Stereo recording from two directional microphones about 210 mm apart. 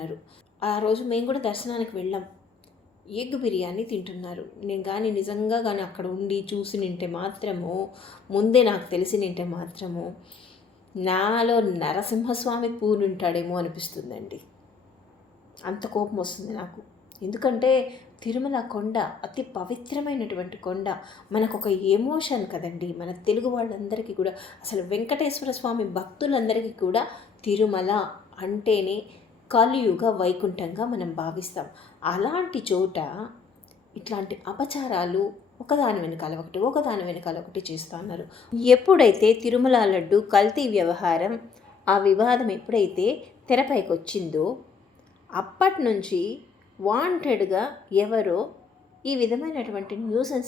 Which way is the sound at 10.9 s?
30° left (ahead or behind).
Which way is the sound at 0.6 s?
25° left (ahead or behind).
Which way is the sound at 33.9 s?
25° left (ahead or behind).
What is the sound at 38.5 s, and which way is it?
A woman's voice, 5° left (ahead or behind).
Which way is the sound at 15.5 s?
20° left (ahead or behind).